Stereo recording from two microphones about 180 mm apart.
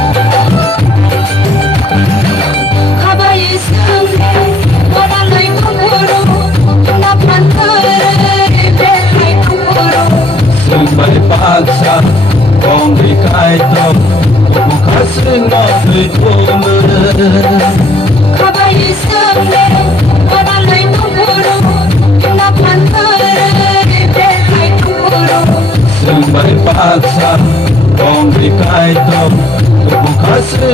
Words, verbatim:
Sampai paksa Kongri kaito Bukas nafri kumre Kabayi samle Waralai tumuru Kena pantare Behai tumuru Sampai paksa Kongri kaito Bukas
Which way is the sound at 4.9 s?
30° left (ahead or behind).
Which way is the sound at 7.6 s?
30° left (ahead or behind).